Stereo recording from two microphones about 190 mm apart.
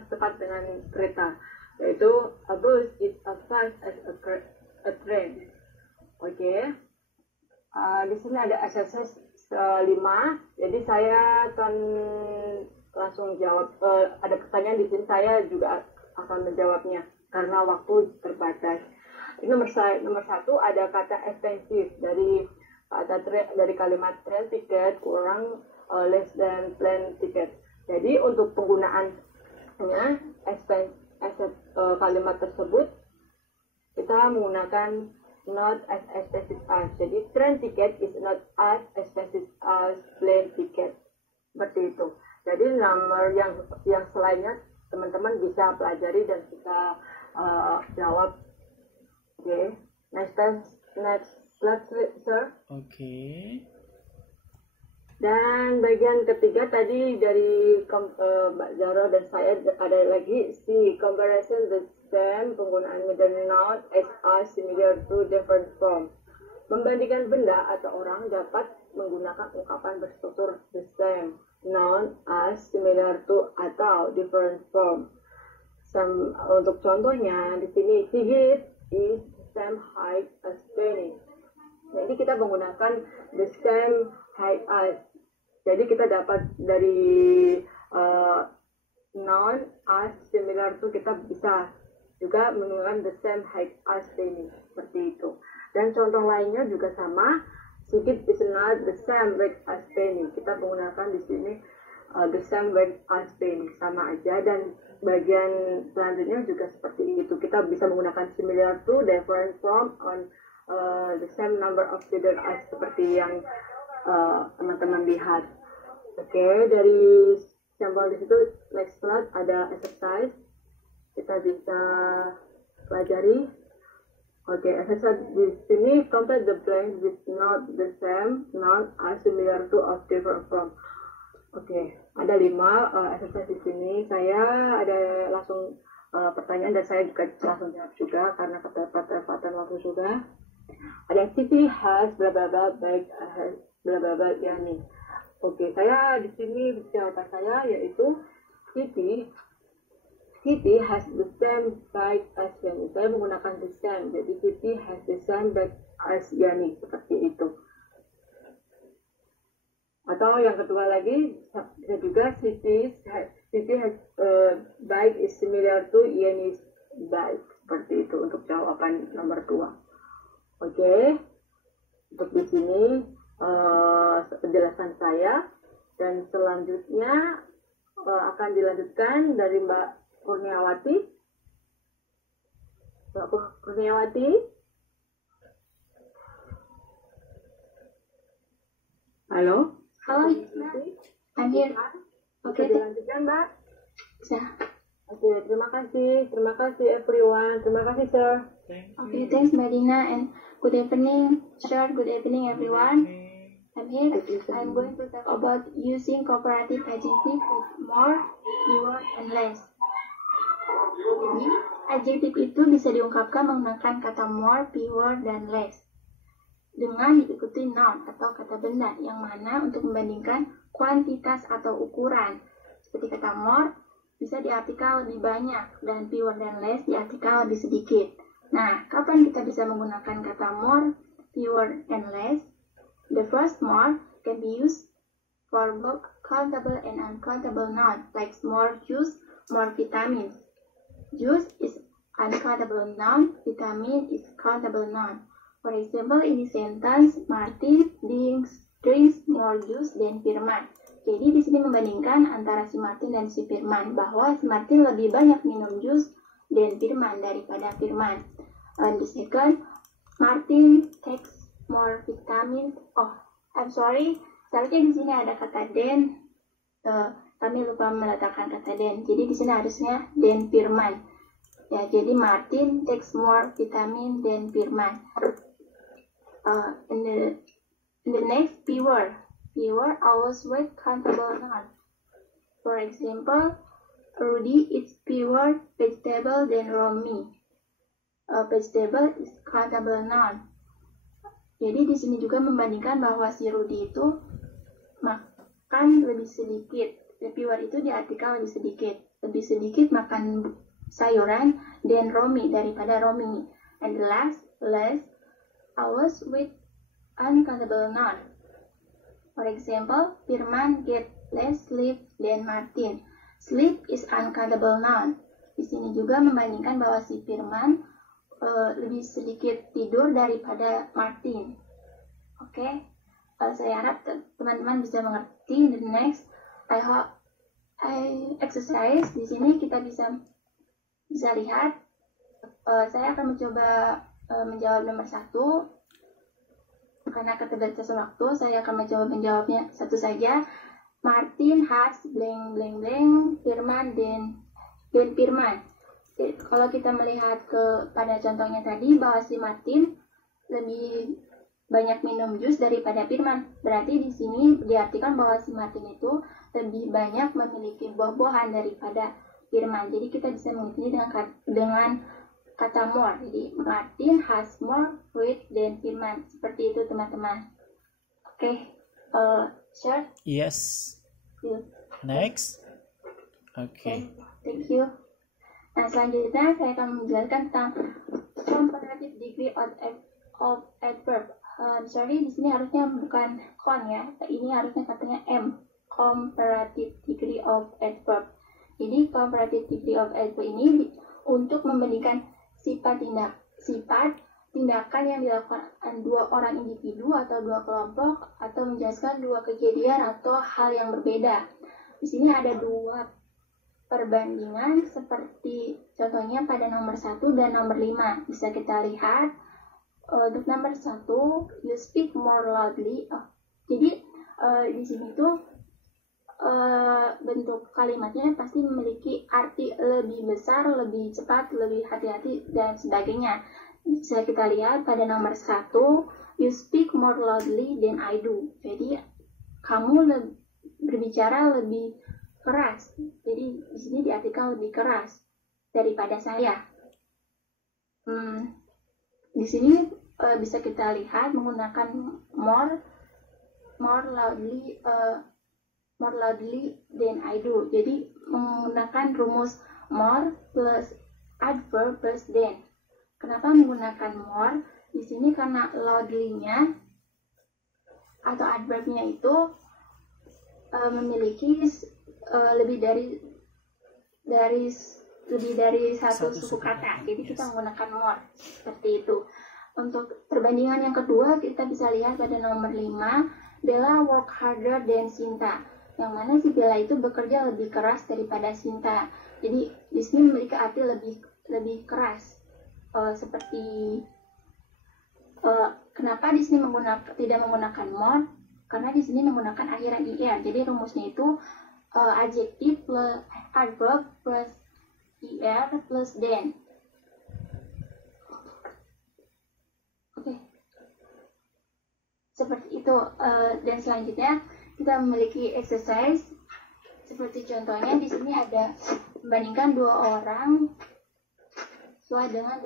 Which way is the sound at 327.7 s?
60° left (ahead or behind).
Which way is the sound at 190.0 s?
55° left (ahead or behind).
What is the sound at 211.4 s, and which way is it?
A woman's voice, 60° left (ahead or behind).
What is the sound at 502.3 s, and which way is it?
A woman's voice, 60° left (ahead or behind).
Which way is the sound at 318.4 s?
60° left (ahead or behind).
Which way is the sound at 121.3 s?
55° left (ahead or behind).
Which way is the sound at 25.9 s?
50° left (ahead or behind).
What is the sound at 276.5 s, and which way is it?
A woman's voice, 55° left (ahead or behind).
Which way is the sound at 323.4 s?
55° left (ahead or behind).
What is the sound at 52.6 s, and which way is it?
Speech, 20° left (ahead or behind).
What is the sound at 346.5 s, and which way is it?
Speech, 65° left (ahead or behind).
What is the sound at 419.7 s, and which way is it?
A child's voice, 60° left (ahead or behind).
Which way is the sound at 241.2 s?
55° left (ahead or behind).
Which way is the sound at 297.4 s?
60° left (ahead or behind).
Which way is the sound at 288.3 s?
60° left (ahead or behind).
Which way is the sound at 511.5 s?
60° left (ahead or behind).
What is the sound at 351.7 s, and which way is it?
A woman's voice, 60° left (ahead or behind).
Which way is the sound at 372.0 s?
40° left (ahead or behind).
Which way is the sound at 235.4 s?
60° left (ahead or behind).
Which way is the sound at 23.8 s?
55° left (ahead or behind).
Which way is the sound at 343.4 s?
60° left (ahead or behind).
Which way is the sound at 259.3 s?
60° left (ahead or behind).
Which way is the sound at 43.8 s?
50° left (ahead or behind).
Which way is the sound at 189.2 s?
60° left (ahead or behind).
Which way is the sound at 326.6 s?
60° left (ahead or behind).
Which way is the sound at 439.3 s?
55° left (ahead or behind).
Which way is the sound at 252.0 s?
50° left (ahead or behind).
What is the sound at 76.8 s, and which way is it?
Speech, 55° left (ahead or behind).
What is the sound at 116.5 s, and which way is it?
Mantra, 50° left (ahead or behind).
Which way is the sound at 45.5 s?
50° left (ahead or behind).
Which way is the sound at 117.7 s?
55° left (ahead or behind).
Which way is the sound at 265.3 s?
50° left (ahead or behind).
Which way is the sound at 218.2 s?
55° left (ahead or behind).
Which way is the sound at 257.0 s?
55° left (ahead or behind).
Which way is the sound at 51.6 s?
60° left (ahead or behind).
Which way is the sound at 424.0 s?
60° left (ahead or behind).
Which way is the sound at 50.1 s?
50° left (ahead or behind).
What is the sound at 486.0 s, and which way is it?
A woman's voice, 60° left (ahead or behind).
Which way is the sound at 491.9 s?
55° left (ahead or behind).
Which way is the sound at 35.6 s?
55° left (ahead or behind).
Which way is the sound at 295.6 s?
60° left (ahead or behind).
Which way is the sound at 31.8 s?
55° left (ahead or behind).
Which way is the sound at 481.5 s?
55° left (ahead or behind).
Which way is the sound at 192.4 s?
60° left (ahead or behind).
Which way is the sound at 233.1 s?
65° left (ahead or behind).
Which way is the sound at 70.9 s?
55° left (ahead or behind).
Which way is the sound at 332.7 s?
60° left (ahead or behind).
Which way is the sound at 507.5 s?
60° left (ahead or behind).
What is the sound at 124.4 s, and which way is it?
Speech, 60° left (ahead or behind).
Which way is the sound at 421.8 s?
55° left (ahead or behind).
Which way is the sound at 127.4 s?
55° left (ahead or behind).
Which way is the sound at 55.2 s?
60° left (ahead or behind).